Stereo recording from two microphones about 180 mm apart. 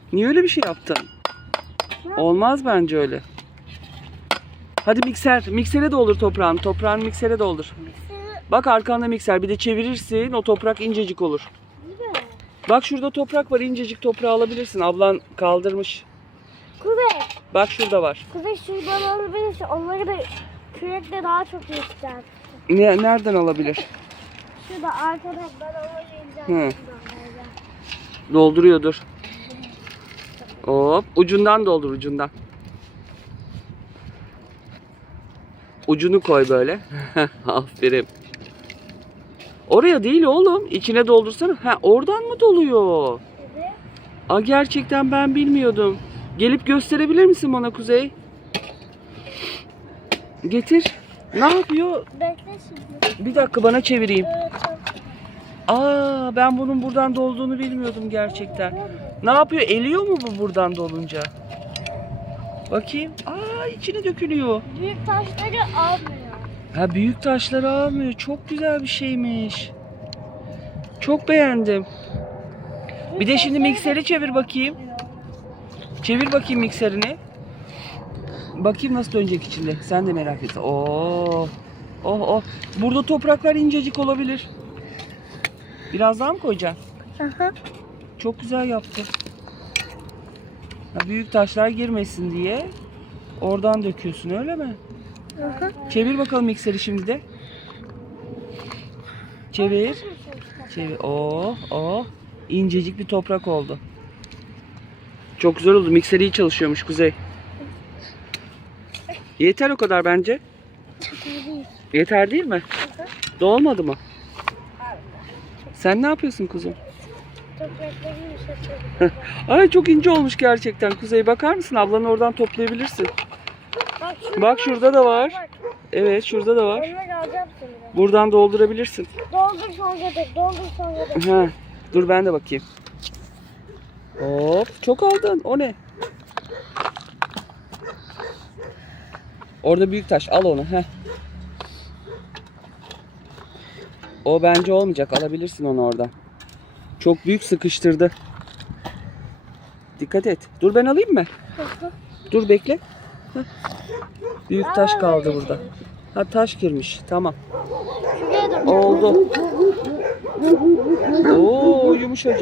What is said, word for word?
Niye öyle bir şey yaptın? Olmaz bence öyle. Hadi mikser. Miksere doldur toprağını. Toprağını miksere doldur. Bak arkanda mikser. Bir de çevirirsin. O toprak incecik olur. Bak şurada toprak var. İncecik toprağı alabilirsin. Ablan kaldırmış. Kuzey. Bak şurada var. Kuzey şuradan alabilirsin. Onları da kürekle daha çok yükselt. Ne, nereden alabilir? Şurada arkadan ben alabileceğim. Dolduruyor dur. Hop. Ucundan doldur ucundan. Ucunu koy böyle. Aferin. Oraya değil oğlum. İçine doldursana. Ha, oradan mı doluyor? Evet. Aa, gerçekten ben bilmiyordum. Gelip gösterebilir misin bana Kuzey? Getir. Ne yapıyor? Bekle şimdi. Bir dakika bana çevireyim. Evet. Aa, ben bunun buradan dolduğunu bilmiyordum gerçekten. Ne yapıyor? Eliyor mu bu buradan dolunca? Bakayım. Aa, içine dökülüyor. Büyük taşları almıyor. Ha, büyük taşları almıyor. Çok güzel bir şeymiş. Çok beğendim. Bir de şimdi mikseri çevir bakayım. Çevir bakayım mikserini. Bakayım nasıl dönecek içinde. Sen de merak et. Oo. Oh oh. Burada topraklar incecik olabilir. Biraz daha mı koyacaksın? Aha. Çok güzel yaptı. Ha, büyük taşlar girmesin diye oradan döküyorsun, öyle mi? Aha. Çevir bakalım mikseri şimdi de. Çevir. Çevir. Oh oh. İncecik bir toprak oldu. Çok güzel oldu. Mikseri iyi çalışıyormuş Kuzey. Yeter o kadar bence. Yeter değil mi? Dolmadı mı? Sen ne yapıyorsun kuzum? Ay, çok ince olmuş gerçekten. Kuzey bakar mısın? Ablanı oradan toplayabilirsin. Bak, Bak şurada da var. Bak. Evet, şurada da var. Buradan doldurabilirsin. Doldur sonra dök. Doldur sonra dök. Ha, dur ben de bakayım. Hop, çok aldın. O ne? Orada büyük taş. Al onu. Heh. O bence olmayacak. Alabilirsin onu oradan. Çok büyük sıkıştırdı. Dikkat et. Dur ben alayım mı? Dur bekle. Heh. Büyük taş kaldı burada. Ha, taş girmiş. Tamam. Oldu. Oo, yumuşacık.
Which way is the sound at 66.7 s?
5° right (ahead or behind).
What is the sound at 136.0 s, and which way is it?
Horse, 5° right (ahead or behind).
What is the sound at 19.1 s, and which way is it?
Speech, 25° right (ahead or behind).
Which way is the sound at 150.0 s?
20° left (ahead or behind).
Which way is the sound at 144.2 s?
35° left (ahead or behind).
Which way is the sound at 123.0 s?
40° left (ahead or behind).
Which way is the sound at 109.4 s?
15° left (ahead or behind).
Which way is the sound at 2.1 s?
15° left (ahead or behind).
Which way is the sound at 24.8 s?
5° left (ahead or behind).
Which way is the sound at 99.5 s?
15° right (ahead or behind).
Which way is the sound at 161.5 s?
25° left (ahead or behind).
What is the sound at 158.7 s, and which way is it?
Speech, 20° left (ahead or behind).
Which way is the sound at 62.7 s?
5° right (ahead or behind).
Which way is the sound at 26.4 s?
20° right (ahead or behind).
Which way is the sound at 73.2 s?
5° right (ahead or behind).